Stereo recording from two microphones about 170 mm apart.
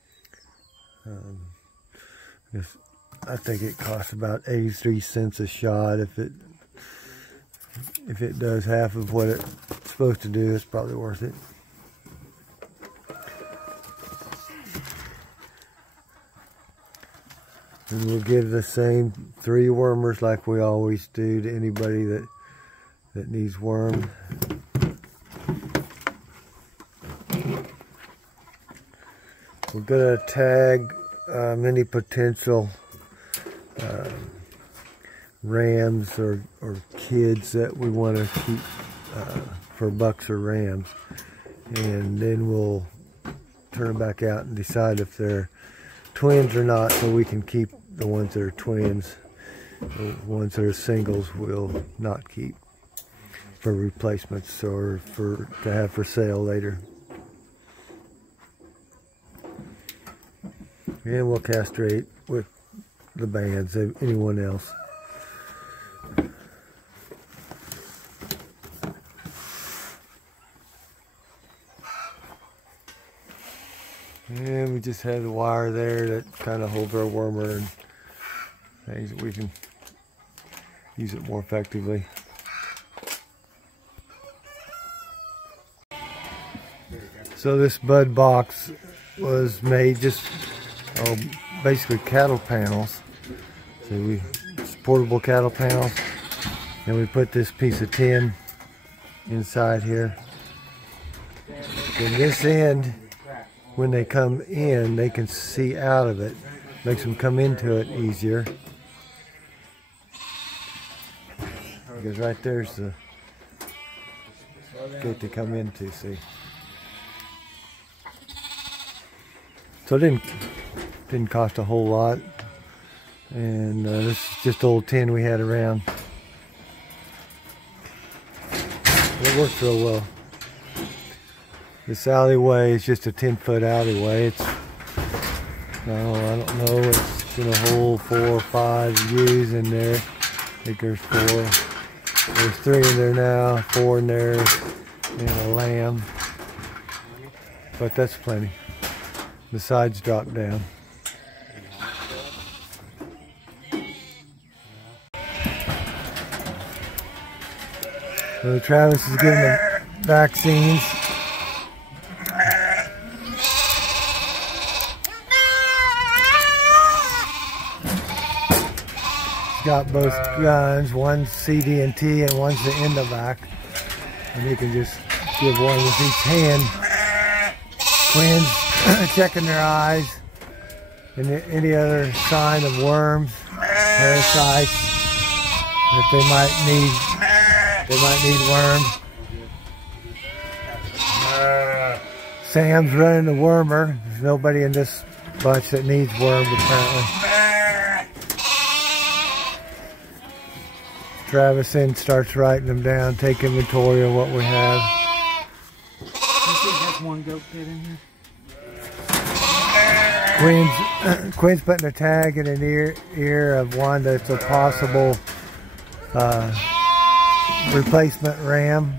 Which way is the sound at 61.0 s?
10° right (ahead or behind).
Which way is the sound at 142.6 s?
5° right (ahead or behind).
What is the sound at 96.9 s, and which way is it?
Speech, 5° left (ahead or behind).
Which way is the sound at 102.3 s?
Centre (ahead or behind).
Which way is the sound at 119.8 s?
5° right (ahead or behind).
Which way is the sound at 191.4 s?
35° right (ahead or behind).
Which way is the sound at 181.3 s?
5° right (ahead or behind).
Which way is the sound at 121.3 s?
Centre (ahead or behind).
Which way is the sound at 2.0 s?
15° right (ahead or behind).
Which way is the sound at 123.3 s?
10° right (ahead or behind).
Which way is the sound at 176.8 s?
15° right (ahead or behind).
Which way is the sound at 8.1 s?
20° right (ahead or behind).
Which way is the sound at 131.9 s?
Centre (ahead or behind).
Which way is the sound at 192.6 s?
10° right (ahead or behind).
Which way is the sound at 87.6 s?
10° right (ahead or behind).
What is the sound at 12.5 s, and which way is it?
Printer, 55° left (ahead or behind).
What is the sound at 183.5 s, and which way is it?
Goat, 15° right (ahead or behind).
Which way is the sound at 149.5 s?
5° right (ahead or behind).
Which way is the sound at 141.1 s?
15° right (ahead or behind).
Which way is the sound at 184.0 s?
10° right (ahead or behind).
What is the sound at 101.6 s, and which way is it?
Sheep, 75° right (ahead or behind).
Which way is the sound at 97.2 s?
5° right (ahead or behind).